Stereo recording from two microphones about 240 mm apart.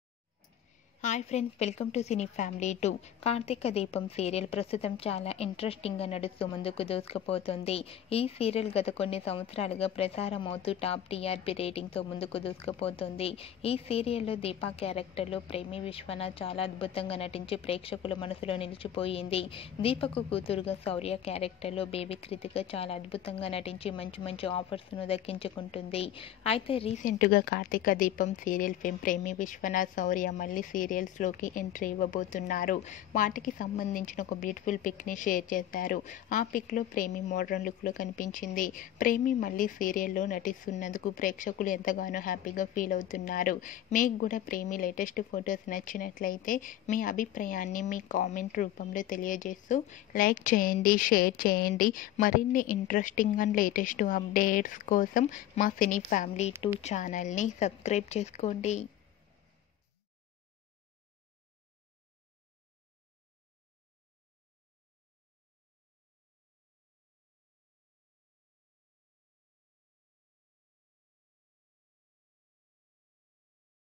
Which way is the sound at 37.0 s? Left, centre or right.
Left.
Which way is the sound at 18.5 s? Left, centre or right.
Left.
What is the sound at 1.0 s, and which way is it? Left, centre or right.
A woman's voice, left.